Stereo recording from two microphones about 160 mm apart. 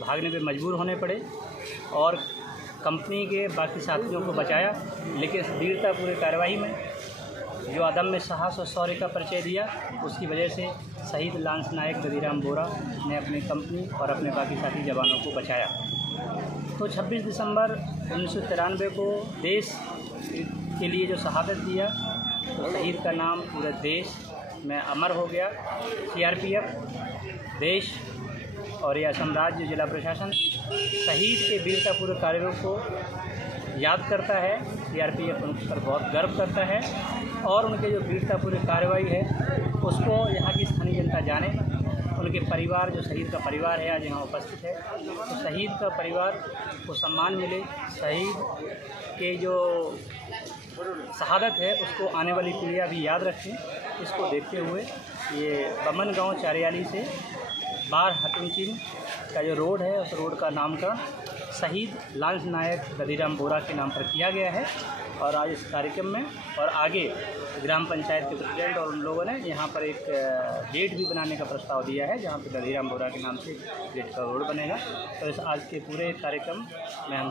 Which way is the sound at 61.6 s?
35° left (ahead or behind).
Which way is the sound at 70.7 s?
45° left (ahead or behind).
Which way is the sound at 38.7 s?
40° left (ahead or behind).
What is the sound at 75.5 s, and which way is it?
Speech, 50° left (ahead or behind).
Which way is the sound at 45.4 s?
40° left (ahead or behind).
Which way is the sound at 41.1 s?
40° left (ahead or behind).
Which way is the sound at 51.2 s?
40° left (ahead or behind).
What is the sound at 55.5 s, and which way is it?
A man's voice, 40° left (ahead or behind).